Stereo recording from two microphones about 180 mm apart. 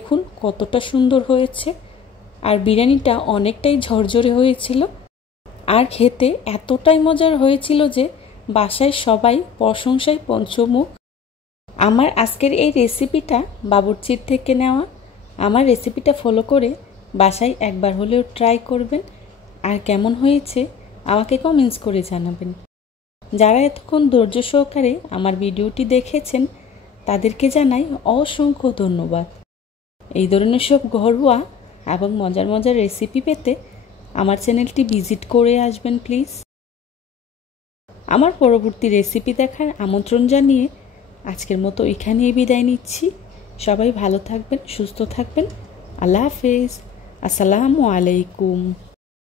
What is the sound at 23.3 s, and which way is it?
Speech, 35° left (ahead or behind).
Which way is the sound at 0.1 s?
30° left (ahead or behind).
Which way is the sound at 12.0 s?
35° left (ahead or behind).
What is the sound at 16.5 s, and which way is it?
Speech, 35° left (ahead or behind).